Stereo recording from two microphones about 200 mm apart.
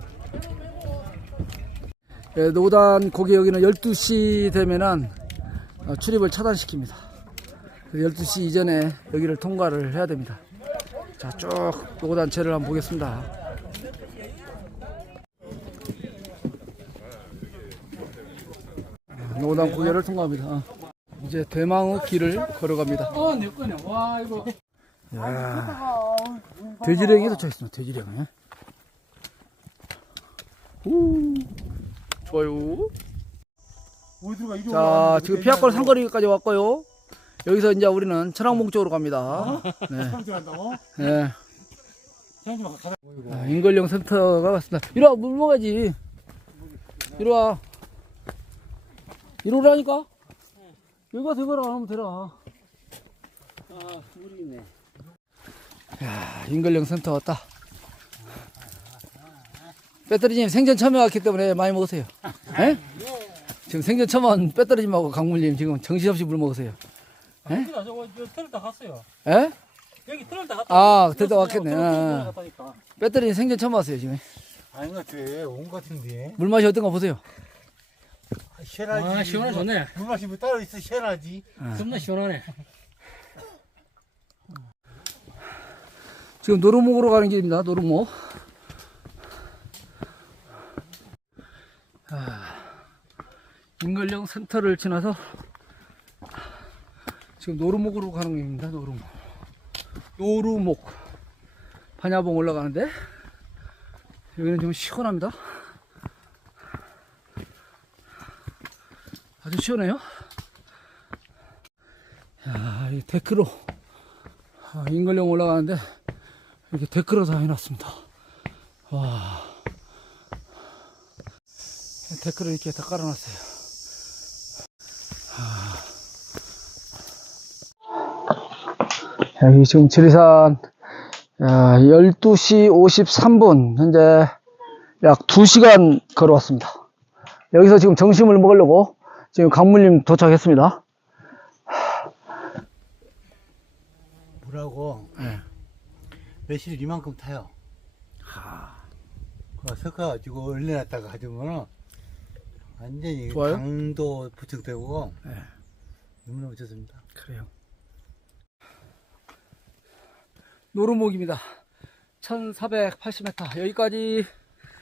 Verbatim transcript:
예, 노단 고기 여기는 열두 시 되면은 출입을 차단시킵니다. 열두 시 이전에 여기를 통과를 해야 됩니다. 자, 쭉 노단체를 한번 보겠습니다. 노단 고개를 통과합니다. 이제 대망의 길을 걸어갑니다. 어, 내 거네. 와, 이거. 야, 돼지랭이 도착했습니다. 돼지랭이. 우, 좋아요. 자, 지금 피아골 상거리까지 왔고요. 여기서 이제 우리는 천왕봉 쪽으로 갑니다. 네. 네. 아, 인걸령 센터가 왔습니다. 이리 와, 물 먹어야지. 이리 와. 이리 오라니까? 여기 가서 이거를 안 하면 되라. 아, 물이 있네. 야, 인걸령 센터 왔다. 배터리님 생전 처음 왔기 때문에 많이 먹으세요. 에? 지금 생전 처음 온 배터리님하고 강물님 지금 정신없이 물 먹으세요. 에? 아, 저거 틀을 다 갔어요. 에? 여기 틀을 다 갔다. 아, 틀을 다 왔겠네. 아, 배터리님 생전 처음 왔어요 지금. 아닌 것 같아. 온 것 같은데. 물 맛이 어떤가 보세요. 시원하지. 아, 시원하 좋네. 물 맛이 뭐 따로 있어. 시원하지. 아. 겁나 시원하네. 지금 노루목으로 가는 길입니다. 노루목. 아, 인걸령 센터를 지나서 지금 노루목으로 가는 길입니다. 노루목. 노루목. 반야봉 올라가는데 여기는 좀 시원합니다. 아주 시원해요. 야, 이 데크로 아, 인걸령 올라가는데 이렇게 데크로 다 해놨습니다. 와, 데크를 이렇게 다 깔아놨어요. 아. 여기 지금 지리산 열두 시 오십삼 분 현재 약 두 시간 걸어왔습니다. 여기서 지금 점심을 먹으려고 지금 강물님 도착했습니다. 물하고 네. 매실 이만큼 타요. 하. 그거 섞어가지고 얼려놨다가 가지고는 완전히 좋아요? 강도 부착되고 네. 너무너무 좋습니다. 그래요. 노루목입니다. 천사백팔십 미터 여기까지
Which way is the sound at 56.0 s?
5° left (ahead or behind).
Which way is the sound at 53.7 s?
25° left (ahead or behind).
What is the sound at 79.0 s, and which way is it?
Speech, 55° right (ahead or behind).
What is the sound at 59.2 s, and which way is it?
A man's voice, centre (ahead or behind).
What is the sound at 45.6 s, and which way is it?
Speech, 10° left (ahead or behind).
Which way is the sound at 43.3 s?
Centre (ahead or behind).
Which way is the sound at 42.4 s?
30° left (ahead or behind).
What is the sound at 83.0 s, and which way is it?
Throat clearing, 5° right (ahead or behind).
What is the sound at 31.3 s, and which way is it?
Bird, 35° left (ahead or behind).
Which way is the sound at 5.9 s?
20° right (ahead or behind).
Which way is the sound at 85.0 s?
25° right (ahead or behind).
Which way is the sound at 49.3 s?
20° left (ahead or behind).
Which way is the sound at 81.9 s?
50° right (ahead or behind).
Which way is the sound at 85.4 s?
10° right (ahead or behind).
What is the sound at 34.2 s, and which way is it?
A man's voice, 5° left (ahead or behind).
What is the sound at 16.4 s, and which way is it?
Clip-clop, 55° right (ahead or behind).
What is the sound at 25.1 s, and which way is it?
Speech, 10° left (ahead or behind).